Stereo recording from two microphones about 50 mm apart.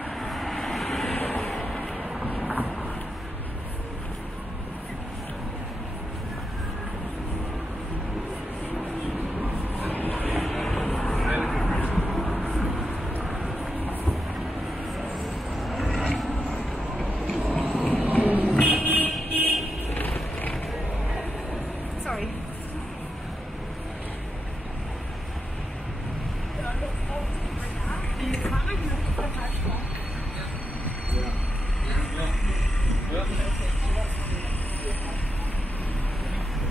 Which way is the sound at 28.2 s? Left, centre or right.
Centre.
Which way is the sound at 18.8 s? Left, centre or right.
Left.